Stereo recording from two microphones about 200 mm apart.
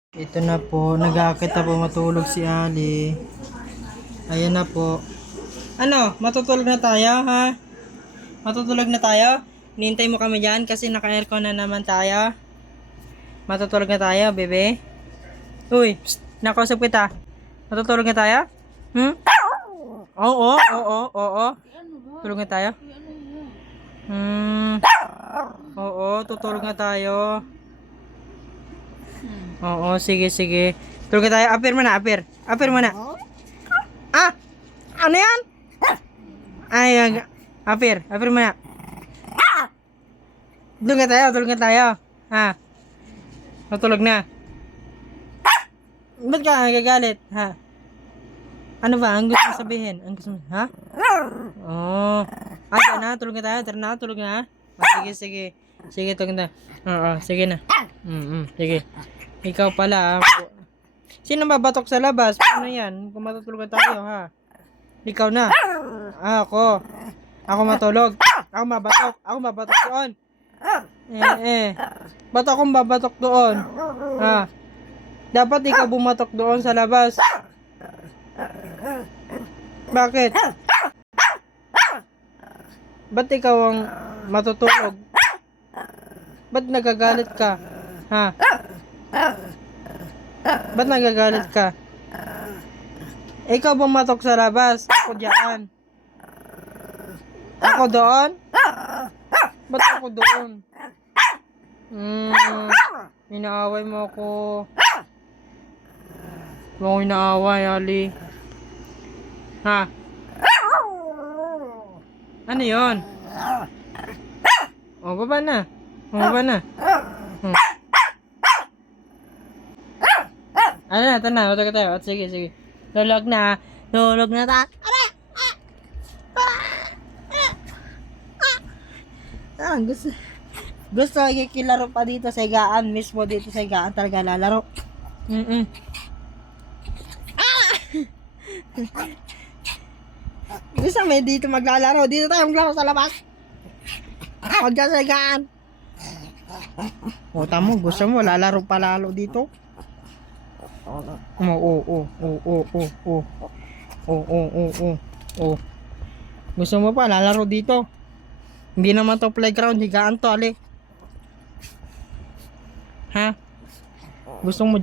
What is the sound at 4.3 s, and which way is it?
Speech, 20° right (ahead or behind).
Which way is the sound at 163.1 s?
45° right (ahead or behind).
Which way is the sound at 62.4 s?
5° left (ahead or behind).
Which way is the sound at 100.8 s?
5° left (ahead or behind).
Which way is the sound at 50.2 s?
15° right (ahead or behind).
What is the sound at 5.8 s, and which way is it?
Speech, 40° right (ahead or behind).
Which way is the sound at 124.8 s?
30° right (ahead or behind).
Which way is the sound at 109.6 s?
Centre (ahead or behind).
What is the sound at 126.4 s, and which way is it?
Babbling, 10° right (ahead or behind).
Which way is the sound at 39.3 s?
10° left (ahead or behind).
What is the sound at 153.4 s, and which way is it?
Speech, 30° right (ahead or behind).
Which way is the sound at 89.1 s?
5° left (ahead or behind).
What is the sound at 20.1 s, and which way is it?
Speech, 15° right (ahead or behind).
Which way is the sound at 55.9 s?
15° right (ahead or behind).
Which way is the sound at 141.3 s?
40° right (ahead or behind).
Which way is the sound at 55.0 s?
45° right (ahead or behind).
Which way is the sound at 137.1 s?
25° right (ahead or behind).